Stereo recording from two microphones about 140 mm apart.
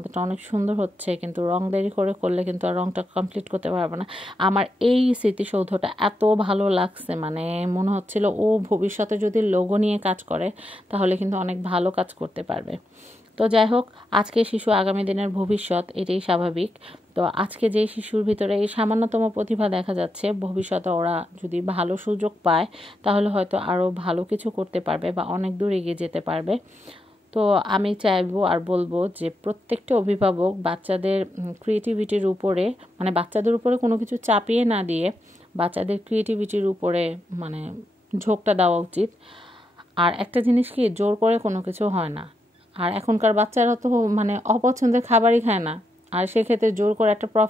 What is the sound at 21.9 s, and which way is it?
Speech, 65° right (ahead or behind).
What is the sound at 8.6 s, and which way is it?
Speech, 65° right (ahead or behind).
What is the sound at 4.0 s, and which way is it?
A woman's voice, 40° right (ahead or behind).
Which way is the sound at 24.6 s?
45° right (ahead or behind).